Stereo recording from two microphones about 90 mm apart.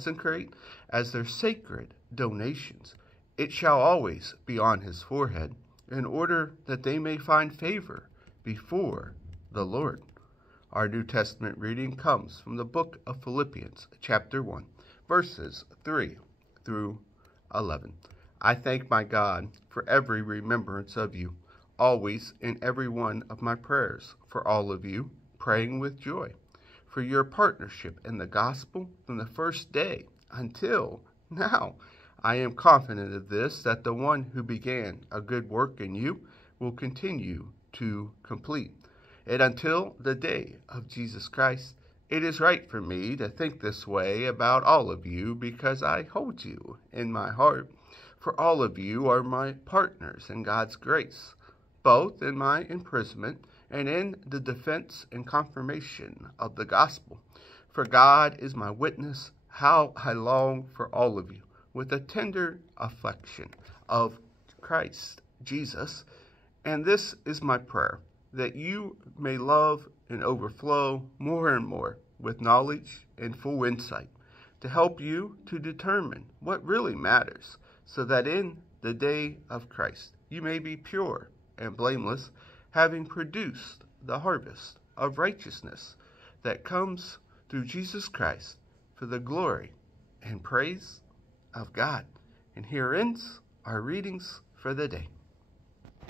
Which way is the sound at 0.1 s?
20° left (ahead or behind).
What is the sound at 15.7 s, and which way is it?
Speech, 30° left (ahead or behind).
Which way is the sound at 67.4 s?
20° left (ahead or behind).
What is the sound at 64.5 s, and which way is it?
Speech, 20° left (ahead or behind).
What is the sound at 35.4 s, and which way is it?
Speech, 25° left (ahead or behind).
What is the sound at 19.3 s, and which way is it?
Speech, 25° left (ahead or behind).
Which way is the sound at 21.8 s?
10° left (ahead or behind).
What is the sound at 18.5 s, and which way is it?
Speech, 20° left (ahead or behind).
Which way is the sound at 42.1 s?
25° left (ahead or behind).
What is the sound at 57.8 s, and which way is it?
Speech, 15° left (ahead or behind).